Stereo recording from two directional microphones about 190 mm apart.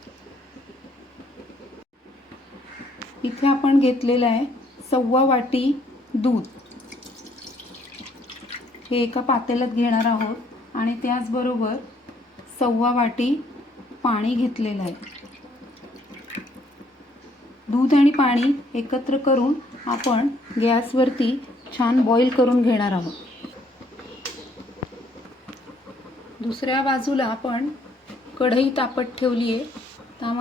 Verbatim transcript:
इथे आपण घेतलेलं आहे सव्वा वाटी दूध, हे एका पातेल्यात घेणार आहोत आणि त्याचबरोबर सव्वा वाटी पाणी घेतलेलं आहे। दूध आणि पाणी एकत्र करून आपण गॅसवरती छान बॉईल करून घेणार आहोत। दुसऱ्या बाजूला आपण कढई तापत ठेवली आहे,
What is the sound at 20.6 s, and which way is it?
A woman's voice, 30° left (ahead or behind).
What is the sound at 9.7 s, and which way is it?
A woman's voice, 40° left (ahead or behind).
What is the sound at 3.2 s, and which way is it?
A woman's voice, 30° left (ahead or behind).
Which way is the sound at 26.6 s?
25° left (ahead or behind).